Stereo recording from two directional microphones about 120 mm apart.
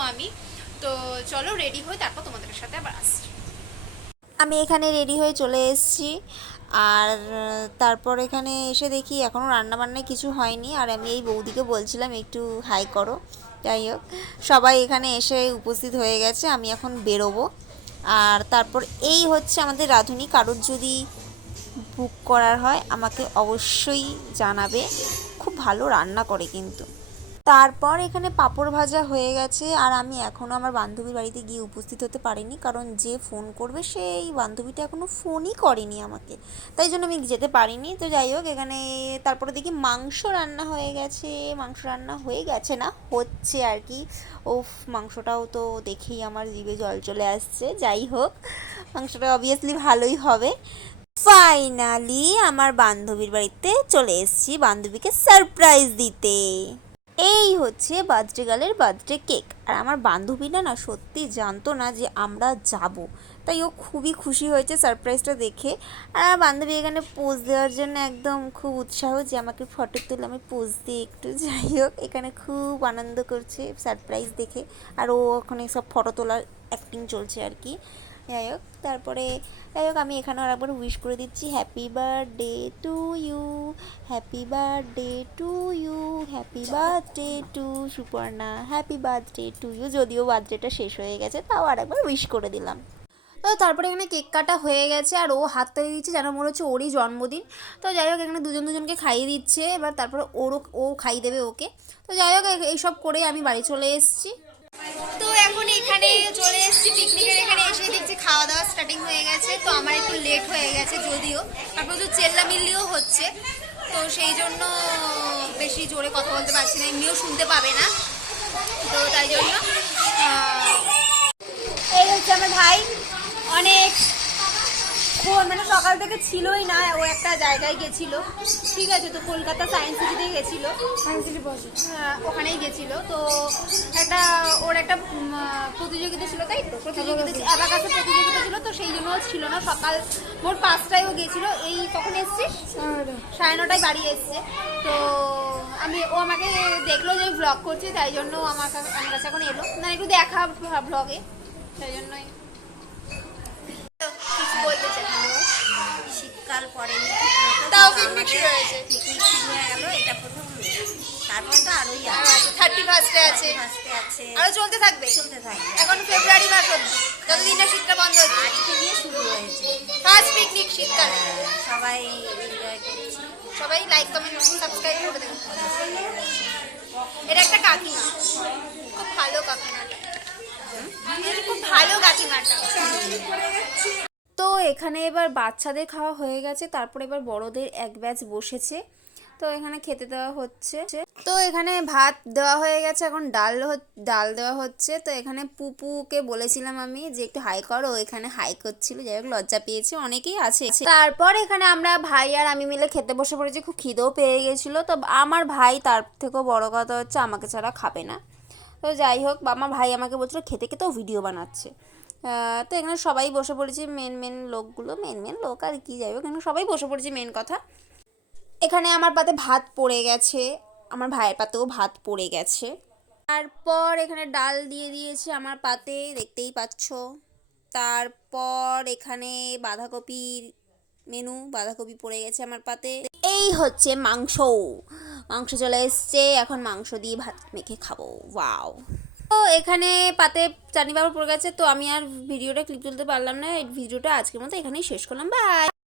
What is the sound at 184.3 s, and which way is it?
A woman's voice, 25° right (ahead or behind).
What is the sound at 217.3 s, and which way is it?
A woman's voice, 25° right (ahead or behind).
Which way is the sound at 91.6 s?
25° right (ahead or behind).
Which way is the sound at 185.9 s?
25° right (ahead or behind).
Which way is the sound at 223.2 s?
45° right (ahead or behind).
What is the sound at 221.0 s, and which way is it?
A woman's voice, 40° right (ahead or behind).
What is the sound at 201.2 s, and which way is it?
A woman's voice, 25° right (ahead or behind).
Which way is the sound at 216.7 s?
5° right (ahead or behind).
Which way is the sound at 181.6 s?
15° left (ahead or behind).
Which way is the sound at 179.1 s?
25° left (ahead or behind).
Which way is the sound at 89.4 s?
40° right (ahead or behind).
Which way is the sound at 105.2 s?
5° right (ahead or behind).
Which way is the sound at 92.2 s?
40° right (ahead or behind).